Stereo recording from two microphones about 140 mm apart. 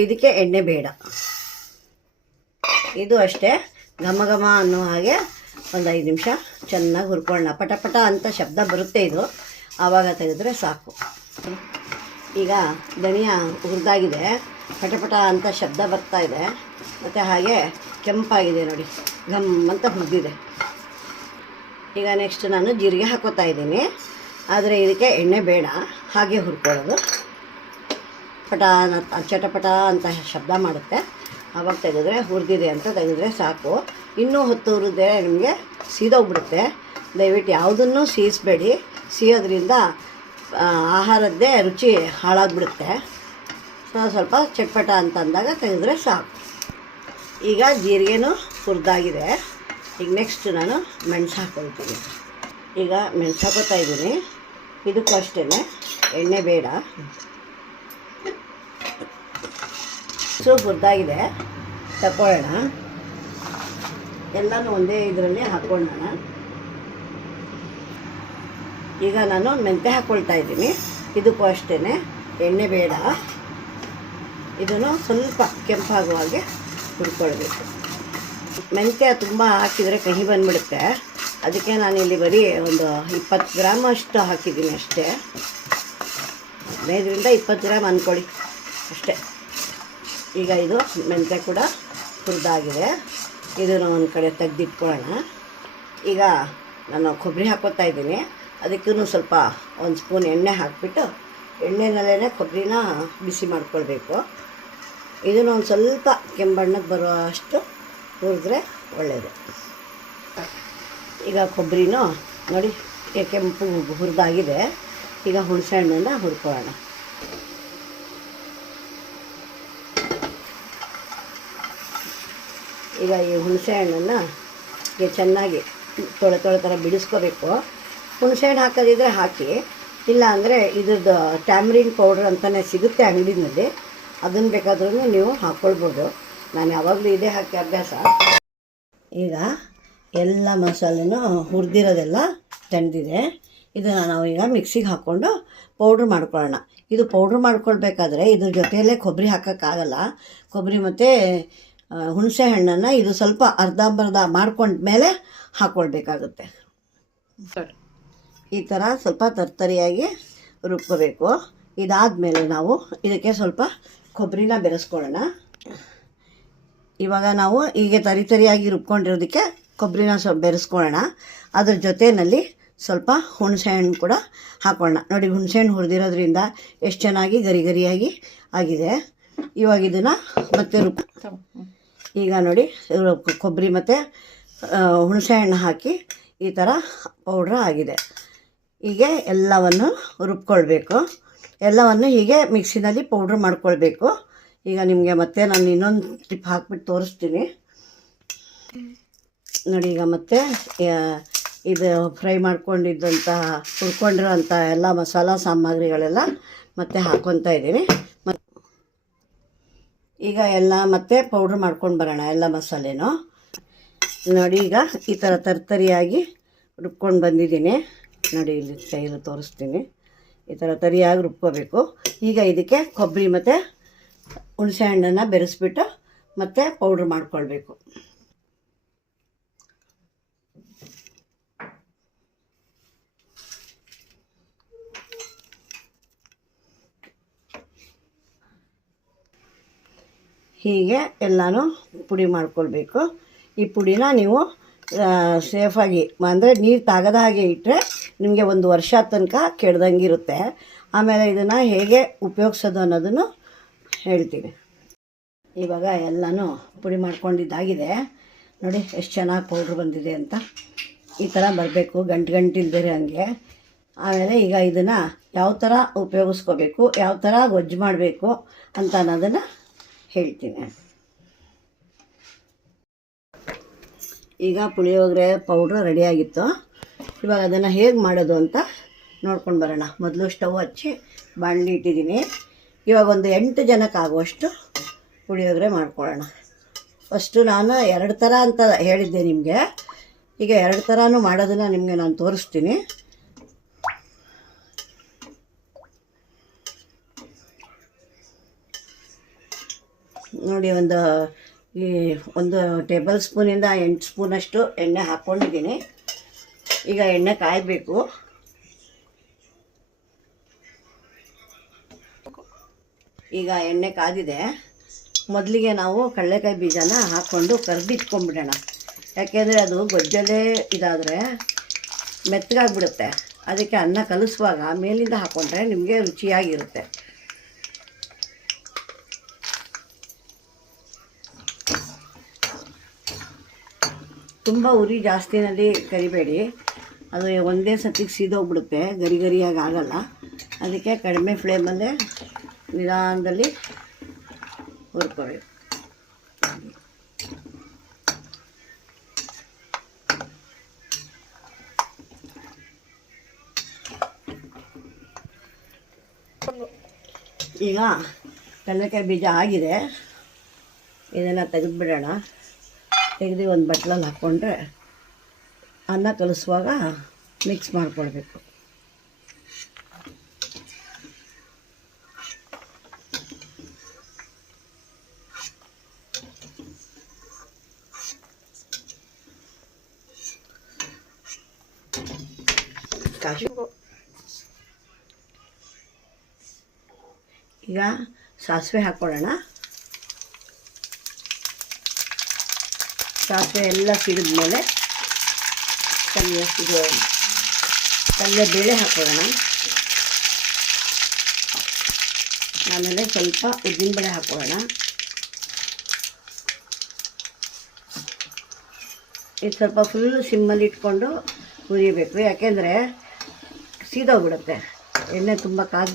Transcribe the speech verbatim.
ಇದಕ್ಕೆ ಎಣ್ಣೆ ಬೇಡ. ಇದು ಅಷ್ಟೇ ಘಮ ಘಮ ಅನ್ನೋ ಹಾಗೆ ಒಂದು ಐದು ನಿಮಿಷ ಚೆನ್ನಾಗಿ ಹುರ್ಕೊಳ್ಳೋಣ. ಪಟ ಪಟ ಅಂತ ಶಬ್ದ ಬರುತ್ತೆ ಇದು, ಆವಾಗ ತೆಗೆದ್ರೆ ಸಾಕು. ಈಗ ಧನಿಯಾ ಹುರಿದಾಗಿದೆ, ಪಟ ಪಟ ಅಂತ ಶಬ್ದ ಬರ್ತಾ ಇದೆ, ಮತ್ತು ಹಾಗೆ ಕೆಂಪಾಗಿದೆ ನೋಡಿ, ಘಮ್ ಅಂತ ಹುರಿದಿದೆ. ಈಗ ನೆಕ್ಸ್ಟ್ ನಾನು ಜೀರಿಗೆ ಹಾಕೋತಾ ಇದ್ದೀನಿ, ಆದರೆ ಇದಕ್ಕೆ ಎಣ್ಣೆ ಬೇಡ, ಹಾಗೆ ಹುರ್ಕೊಳ್ಳೋದು. ಪಟ ಚಟಪಟ ಅಂತ ಶಬ್ದ ಮಾಡುತ್ತೆ, ಆವಾಗ ತೆಗೆದ್ರೆ ಹುರಿದಿದೆ ಅಂತ ತೆಗೆದ್ರೆ ಸಾಕು. ಇನ್ನೂ ಹೊತ್ತು ಹುರಿದ್ರೆ ನಿಮಗೆ ಸೀದೋಗ್ಬಿಡುತ್ತೆ. ದಯವಿಟ್ಟು ಯಾವುದನ್ನು ಸೀಸಬೇಡಿ, ಸೀಯೋದ್ರಿಂದ ಆಹಾರದ್ದೇ ರುಚಿ ಹಾಳಾಗ್ಬಿಡುತ್ತೆ. ಸೊ ಸ್ವಲ್ಪ ಚಟ್ಪಟ ಅಂತ ಅಂದಾಗ ತೆಗೆದ್ರೆ ಸಾಕು. ಈಗ ಜೀರಿಗೆನೂ ಹುರಿದಾಗಿದೆ. ಈಗ ನೆಕ್ಸ್ಟ್ ನಾನು ಮೆಣಸು ಹಾಕ್ಕೊಳ್ತೀನಿ. ಈಗ ಮೆಣಸು ಹಾಕೋತಾ ಇದ್ದೀನಿ. ಇದಕ್ಕೂ ಅಷ್ಟೇ ಎಣ್ಣೆ ಬೇಡ. ಸೊ ಹುರಿದಾಗಿದೆ, ತಗೊಳ್ಳೋಣ. ಎಲ್ಲನೂ ಒಂದೇ ಇದರಲ್ಲಿ ಹಾಕ್ಕೊಳ್ಳೋಣ. ಈಗ ನಾನು ಮೆಂತ್ಯ ಹಾಕ್ಕೊಳ್ತಾ ಇದ್ದೀನಿ. ಇದಕ್ಕೂ ಅಷ್ಟೇ ಎಣ್ಣೆ ಬೇಡ. ಇದನ್ನು ಸ್ವಲ್ಪ ಕೆಂಪಾಗುವ ಹಾಗೆ ಹುರ್ಕೊಳ್ಬೇಕು. ಮೆಂತ್ಯ ತುಂಬ ಹಾಕಿದರೆ ಕಹಿ ಬಂದುಬಿಡುತ್ತೆ, ಅದಕ್ಕೆ ನಾನಿಲ್ಲಿ ಬರೀ ಒಂದು ಇಪ್ಪತ್ತು ಗ್ರಾಮ್ ಅಷ್ಟು ಹಾಕಿದ್ದೀನಿ ಅಷ್ಟೇ. ಹದಿನೈದರಿಂದ ಇಪ್ಪತ್ತು ಗ್ರಾಮ್ ಅಂದ್ಕೊಳ್ಳಿ ಅಷ್ಟೇ. ಈಗ ಇದು ಮೆಂತ್ಯ ಕೂಡ ಹುರಿದಾಗಿದೆ, ಇದನ್ನು ಒಂದು ಕಡೆ ತೆಗೆದಿಟ್ಕೊಳ್ಳೋಣ. ಈಗ ನಾನು ಕೊಬ್ಬರಿ ಹಾಕೋತಾ ಇದ್ದೀನಿ. ಅದಕ್ಕೂ ಸ್ವಲ್ಪ ಒಂದು ಸ್ಪೂನ್ ಎಣ್ಣೆ ಹಾಕಿಬಿಟ್ಟು ಎಣ್ಣೆನಲ್ಲೇ ಕೊಬ್ಬರಿನ ಬಿಸಿ ಮಾಡ್ಕೊಳ್ಬೇಕು. ಇದನ್ನು ಒಂದು ಸ್ವಲ್ಪ ಕೆಂಬಣ್ಣಕ್ಕೆ ಬರೋ ಅಷ್ಟು ಹುರಿದ್ರೆ ಒಳ್ಳೆಯದು. ಈಗ ಕೊಬ್ಬರಿನೂ ನೋಡಿ ಕೆಂಪು ಹುರಿದಾಗಿದೆ. ಈಗ ಹುಣಸೆ ಹಣ್ಣನ್ನು ಹುರ್ಕೊಳ್ಳೋಣ. ಈಗ ಈ ಹುಣಸೆ ಹಣ್ಣನ್ನು ಚೆನ್ನಾಗಿ ತೊಳೆ ತೊಳೆ ಥರ ಬಿಡಿಸ್ಕೋಬೇಕು. ಹುಣಸೆ ಹಣ್ಣು ಹಾಕೋದಿದ್ರೆ ಹಾಕಿ, ಇಲ್ಲ ಅಂದರೆ ಇದ್ರದ್ದು ಟ್ಯಾಮ್ರಿನ್ ಪೌಡ್ರ್ ಅಂತಲೇ ಸಿಗುತ್ತೆ ಅಂಗಡಿನಲ್ಲಿ, ಅದನ್ನು ಬೇಕಾದ್ರೂ ನೀವು ಹಾಕ್ಕೊಳ್ಬೋದು. ನಾನು ಯಾವಾಗಲೂ ಇದೇ ಹಾಕಿ ಅಭ್ಯಾಸ. ಈಗ ಎಲ್ಲ ಮಸಾಲೆನೂ ಹುರಿದಿರೋದೆಲ್ಲ ತಂದಿದೆ. ಇದನ್ನು ನಾವು ಈಗ ಮಿಕ್ಸಿಗೆ ಹಾಕ್ಕೊಂಡು ಪೌಡ್ರ್ ಮಾಡ್ಕೊಳ್ಳೋಣ. ಇದು ಪೌಡ್ರ್ ಮಾಡ್ಕೊಳ್ಬೇಕಾದ್ರೆ ಇದ್ರ ಜೊತೆಯಲ್ಲೇ ಕೊಬ್ಬರಿ ಹಾಕೋಕ್ಕಾಗಲ್ಲ. ಕೊಬ್ಬರಿ ಮತ್ತು ಹುಣಸೆ ಹಣ್ಣನ್ನು ಇದು ಸ್ವಲ್ಪ ಅರ್ಧಂಬರ್ಧ ಮಾಡ್ಕೊಂಡ ಮೇಲೆ ಹಾಕ್ಕೊಳ್ಬೇಕಾಗುತ್ತೆ. ಸರಿ, ಈ ಥರ ಸ್ವಲ್ಪ ತರ್ತರಿಯಾಗಿ ರುಬ್ಕೋಬೇಕು. ಇದಾದಮೇಲೆ ನಾವು ಇದಕ್ಕೆ ಸ್ವಲ್ಪ ಕೊಬ್ಬರಿನ ಬೆರೆಸ್ಕೊಳ್ಳೋಣ. ಇವಾಗ ನಾವು ಹೀಗೆ ತರಿ ತರಿಯಾಗಿ ರುಬ್ಕೊಂಡಿರೋದಕ್ಕೆ ಕೊಬ್ಬರಿನ ಸ್ವಲ್ಪ ಬೆರೆಸ್ಕೊಳ್ಳೋಣ. ಅದ್ರ ಜೊತೆಯಲ್ಲಿ ಸ್ವಲ್ಪ ಹುಣಸೆ ಹಣ್ಣು ಕೂಡ ಹಾಕೋಣ. ನೋಡಿ, ಹುಣಸೆ ಹಣ್ಣು ಹುರಿದಿರೋದ್ರಿಂದ ಎಷ್ಟು ಚೆನ್ನಾಗಿ ಗರಿ ಗರಿಯಾಗಿ ಆಗಿದೆ. ಇವಾಗ ಇದನ್ನು ಮತ್ತೆ ರುಬ್ ಈಗ ನೋಡಿ ಕೊಬ್ಬರಿ ಮತ್ತು ಹುಣಸೆ ಹಣ್ಣು ಹಾಕಿ ಈ ಥರ ಪೌಡ್ರ್ ಆಗಿದೆ. ಹೀಗೆ ಎಲ್ಲವನ್ನು ರುಬ್ಕೊಳ್ಬೇಕು. ಎಲ್ಲವನ್ನು ಹೀಗೆ ಮಿಕ್ಸಿನಲ್ಲಿ ಪೌಡ್ರ್ ಮಾಡ್ಕೊಳ್ಬೇಕು. ಈಗ ನಿಮಗೆ ಮತ್ತೆ ನಾನು ಇನ್ನೊಂದು ಟಿಪ್ ಹಾಕ್ಬಿಟ್ಟು ತೋರಿಸ್ತೀನಿ ನೋಡಿ. ಈಗ ಮತ್ತೆ ಇದು ಫ್ರೈ ಮಾಡ್ಕೊಂಡಿದ್ದಂಥ ಹುರ್ಕೊಂಡಿರೋಂಥ ಎಲ್ಲ ಮಸಾಲ ಸಾಮಗ್ರಿಗಳೆಲ್ಲ ಮತ್ತೆ ಹಾಕ್ಕೊತಾ ಇದ್ದೀನಿ. ಈಗ ಎಲ್ಲ ಮತ್ತೆ ಪೌಡ್ರ್ ಮಾಡ್ಕೊಂಡು ಬರೋಣ ಎಲ್ಲ ಮಸಾಲೆನೂ. ನೋಡಿ ಈಗ ಈ ಥರ ತರ್ತರಿಯಾಗಿ ರುಬ್ಕೊಂಡು ಬಂದಿದ್ದೀನಿ. ನೋಡಿ ಇಲ್ಲಿ ಕೈಯಲ್ಲಿ ತೋರಿಸ್ತೀನಿ. ಈ ಥರ ತರಿಯಾಗಿ ರುಬ್ಕೋಬೇಕು. ಈಗ ಇದಕ್ಕೆ ಕೊಬ್ಬರಿ ಮತ್ತು ಹುಣಸೆ ಹಣ್ಣನ್ನು ಬೆರೆಸ್ಬಿಟ್ಟು ಮತ್ತೆ ಪೌಡ್ರ್ ಮಾಡ್ಕೊಳ್ಬೇಕು. ಹೀಗೆ ಎಲ್ಲನೂ ಪುಡಿ ಮಾಡ್ಕೊಳ್ಬೇಕು. ಈ ಪುಡಿನ ನೀವು ಸೇಫಾಗಿ ಅಂದರೆ ನೀರು ತಾಗದ ಹಾಗೆ ಇಟ್ಟರೆ ನಿಮಗೆ ಒಂದು ವರ್ಷ ತನಕ ಕೆಡ್ದಂಗಿರುತ್ತೆ. ಆಮೇಲೆ ಇದನ್ನು ಹೇಗೆ ಉಪಯೋಗಿಸೋದು ಅನ್ನೋದನ್ನು ಹೇಳ್ತೀನಿ. ಇವಾಗ ಎಲ್ಲನೂ ಪುಡಿ ಮಾಡ್ಕೊಂಡಿದ್ದಾಗಿದೆ. ನೋಡಿ ಎಷ್ಟು ಚೆನ್ನಾಗಿ ಪೌಡ್ರ್ ಬಂದಿದೆ ಅಂತ. ಈ ಥರ ಬರಬೇಕು, ಗಂಟು ಗಂಟು ಇಲ್ದಿರೋ ಹಂಗೆ. ಆಮೇಲೆ ಈಗ ಇದನ್ನು ಯಾವ ಥರ ಉಪಯೋಗಿಸ್ಕೋಬೇಕು, ಯಾವ ಥರ ಗೊಜ್ಜು ಮಾಡಬೇಕು ಅಂತ ಅನ್ನೋದನ್ನು ಹೇಳ್ತೀನಿ. ಈಗ ಪುಳಿಯೋಗರೆ ಪೌಡ್ರ್ ರೆಡಿಯಾಗಿತ್ತು. ಇವಾಗ ಅದನ್ನು ಹೇಗೆ ಮಾಡೋದು ಅಂತ ನೋಡ್ಕೊಂಡು ಬರೋಣ. ಮೊದಲು ಸ್ಟವ್ ಹಚ್ಚಿ ಬಾಣಲಿ ಇಟ್ಟಿದ್ದೀನಿ. ಇವಾಗ ಒಂದು ಎಂಟು ಜನಕ್ಕಾಗುವಷ್ಟು ಪುಳಿಯೋಗರೆ ಮಾಡ್ಕೊಳ್ಳೋಣ. ಫಸ್ಟು ನಾನು ಎರಡು ಥರ ಅಂತ ಹೇಳಿದ್ದೆ ನಿಮಗೆ. ಈಗ ಎರಡು ಥರನೂ ಮಾಡೋದನ್ನು ನಿಮಗೆ ನಾನು ತೋರಿಸ್ತೀನಿ. ನೋಡಿ, ಒಂದು ಈ ಒಂದು ಟೇಬಲ್ ಸ್ಪೂನಿಂದ ಎಂಟು ಸ್ಪೂನಷ್ಟು ಎಣ್ಣೆ ಹಾಕ್ಕೊಂಡಿದ್ದೀನಿ. ಈಗ ಎಣ್ಣೆ ಕಾಯಬೇಕು. ಈಗ ಎಣ್ಣೆ ಕಾದಿದೆ. ಮೊದಲಿಗೆ ನಾವು ಕಡಲೆಕಾಯಿ ಬೀಜನ ಹಾಕ್ಕೊಂಡು ಕರ್ದಿಟ್ಕೊಂಡ್ಬಿಡೋಣ. ಯಾಕೆಂದರೆ ಅದು ಗೊಜ್ಜಲ್ಲೇ ಇದಾದರೆ ಮೆತ್ತಗಾಗ್ಬಿಡುತ್ತೆ. ಅದಕ್ಕೆ ಅನ್ನ ಕಲಿಸುವಾಗ ಮೇಲಿಂದ ಹಾಕ್ಕೊಂಡ್ರೆ ನಿಮಗೆ ರುಚಿಯಾಗಿರುತ್ತೆ. ತುಂಬ ಉರಿ ಜಾಸ್ತಿನಲ್ಲಿ ಕರಿಬೇಡಿ, ಅದು ಒಂದೇ ಸತಿಗೆ ಸೀದೋಗ್ಬಿಡುತ್ತೆ, ಗರಿ ಗರಿಯಾಗಿ ಆಗಲ್ಲ. ಅದಕ್ಕೆ ಕಡಿಮೆ ಫ್ಲೇಮಲ್ಲೇ ನಿಧಾನದಲ್ಲಿ ಹುರ್ಕೋಬೇಕು. ಈಗ ಕಡಲೆಕಾಯಿ ಬೀಜ ಆಗಿದೆ. ಇದನ್ನು ತೆಗೆದುಬಿಡೋಣ. ತೆಗೆದು ಒಂದು ಬಟ್ಲಲ್ಲಿ ಹಾಕ್ಕೊಂಡ್ರೆ ಅನ್ನ ಕಲಿಸುವಾಗ ಮಿಕ್ಸ್ ಮಾಡ್ಕೊಳ್ಬೇಕು. ಈಗ ಸಾಸಿವೆ ಹಾಕ್ಕೊಳ್ಳೋಣ. ಸಾಸಿವೆ ಎಲ್ಲ ಸಿಡಿದ ಮೇಲೆ ಕಲ್ಲೆ ಸಿಡಿಯೋ ಕಲ್ಲೆ ಬೇಳೆ ಹಾಕ್ಕೊಳ್ಳೋಣ. ಆಮೇಲೆ ಸ್ವಲ್ಪ ಉದ್ದಿನಬೇಳೆ ಹಾಕ್ಕೊಳ್ಳೋಣ. ಇದು ಸ್ವಲ್ಪ ಫುಲ್ ಸಿಮ್ಮಲ್ಲಿ ಇಟ್ಕೊಂಡು ಹುರಿಯಬೇಕು. ಯಾಕೆಂದರೆ ಸೀದೋಗ್ಬಿಡುತ್ತೆ. ಎಣ್ಣೆ ತುಂಬ ಕಾದು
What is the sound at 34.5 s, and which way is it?
A woman's voice, 40° right (ahead or behind).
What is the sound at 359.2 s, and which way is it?
Speech, 70° right (ahead or behind).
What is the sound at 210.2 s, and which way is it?
Speech, 45° right (ahead or behind).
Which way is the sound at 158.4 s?
30° right (ahead or behind).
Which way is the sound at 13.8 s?
50° right (ahead or behind).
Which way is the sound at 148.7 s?
60° right (ahead or behind).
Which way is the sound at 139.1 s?
65° right (ahead or behind).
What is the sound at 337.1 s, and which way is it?
Speech, 65° right (ahead or behind).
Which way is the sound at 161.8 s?
25° right (ahead or behind).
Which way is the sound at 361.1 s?
70° right (ahead or behind).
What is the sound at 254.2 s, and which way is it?
Speech, 30° right (ahead or behind).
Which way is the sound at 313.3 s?
45° right (ahead or behind).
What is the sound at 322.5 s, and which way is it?
Speech, 70° right (ahead or behind).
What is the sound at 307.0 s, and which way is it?
Speech, 60° right (ahead or behind).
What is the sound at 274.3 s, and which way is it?
Speech, 50° right (ahead or behind).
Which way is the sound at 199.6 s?
40° right (ahead or behind).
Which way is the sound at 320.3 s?
55° right (ahead or behind).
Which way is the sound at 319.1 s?
70° right (ahead or behind).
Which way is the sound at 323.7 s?
75° right (ahead or behind).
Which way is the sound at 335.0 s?
85° right.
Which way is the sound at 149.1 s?
45° right (ahead or behind).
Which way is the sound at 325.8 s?
75° right (ahead or behind).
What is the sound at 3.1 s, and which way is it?
Speech, 50° right (ahead or behind).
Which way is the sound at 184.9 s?
30° right (ahead or behind).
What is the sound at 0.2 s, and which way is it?
Speech, 55° right (ahead or behind).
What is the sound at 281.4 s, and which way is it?
Speech, 65° right (ahead or behind).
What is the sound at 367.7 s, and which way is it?
Cutlery, 60° right (ahead or behind).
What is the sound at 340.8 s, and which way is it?
Speech, 55° right (ahead or behind).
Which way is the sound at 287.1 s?
75° right (ahead or behind).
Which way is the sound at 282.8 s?
80° right.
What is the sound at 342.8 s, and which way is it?
Speech, 90° right.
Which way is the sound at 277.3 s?
70° right (ahead or behind).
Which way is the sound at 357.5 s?
45° right (ahead or behind).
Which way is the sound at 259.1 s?
30° right (ahead or behind).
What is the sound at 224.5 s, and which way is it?
Speech, 35° right (ahead or behind).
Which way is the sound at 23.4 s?
45° right (ahead or behind).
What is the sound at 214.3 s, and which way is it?
Speech, 25° right (ahead or behind).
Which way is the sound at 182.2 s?
30° right (ahead or behind).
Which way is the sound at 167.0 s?
30° right (ahead or behind).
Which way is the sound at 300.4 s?
85° right.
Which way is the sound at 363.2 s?
60° right (ahead or behind).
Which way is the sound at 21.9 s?
45° right (ahead or behind).